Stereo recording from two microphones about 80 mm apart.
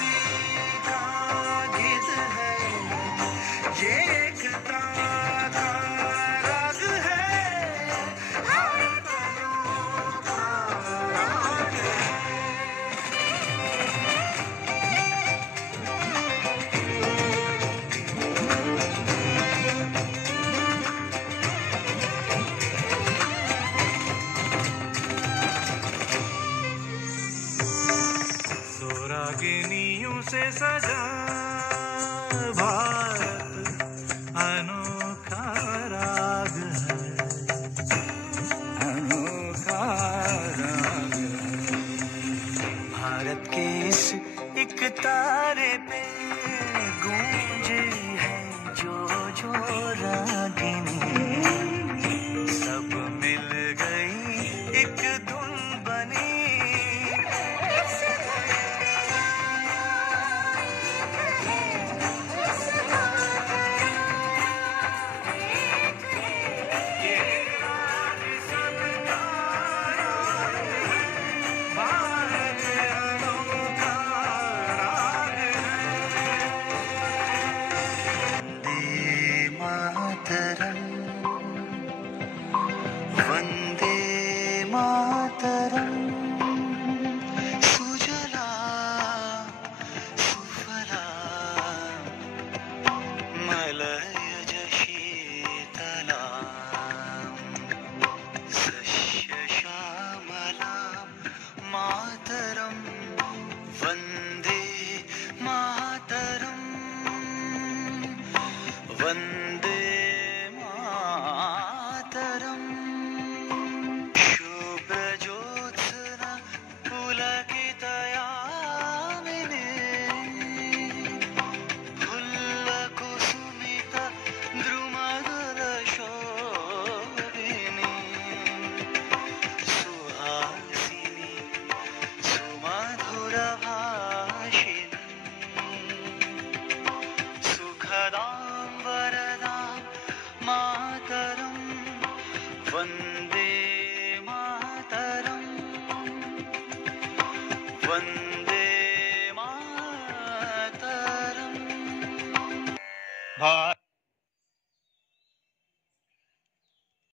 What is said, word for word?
रागिनियों से सजा भारत अनोखा राग है, अनोखा राग है। भारत के इस एक तारे पे गूंजे है जो जो रागिनी, सब मिल गई एक धुन बनी। वंदे मातरम, सुजला सुफला मलयज शीतला, सस्य श्यामला मातरम, वंदे मातरम, वंदे वंदे मातरम, वंदे मातरम।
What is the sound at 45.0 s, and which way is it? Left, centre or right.
Music, centre.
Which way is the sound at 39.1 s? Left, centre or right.
Right.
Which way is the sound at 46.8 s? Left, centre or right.
Centre.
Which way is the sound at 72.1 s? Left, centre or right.
Right.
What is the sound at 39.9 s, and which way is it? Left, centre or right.
Music, right.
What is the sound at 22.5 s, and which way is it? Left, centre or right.
Music, right.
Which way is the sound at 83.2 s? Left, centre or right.
Right.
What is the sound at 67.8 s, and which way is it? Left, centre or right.
Music, left.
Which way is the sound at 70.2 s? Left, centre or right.
Right.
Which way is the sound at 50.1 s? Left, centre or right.
Right.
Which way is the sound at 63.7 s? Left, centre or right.
Right.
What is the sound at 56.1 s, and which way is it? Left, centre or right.
Music, right.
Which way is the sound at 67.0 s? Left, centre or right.
Centre.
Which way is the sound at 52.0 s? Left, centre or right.
Right.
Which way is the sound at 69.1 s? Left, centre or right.
Centre.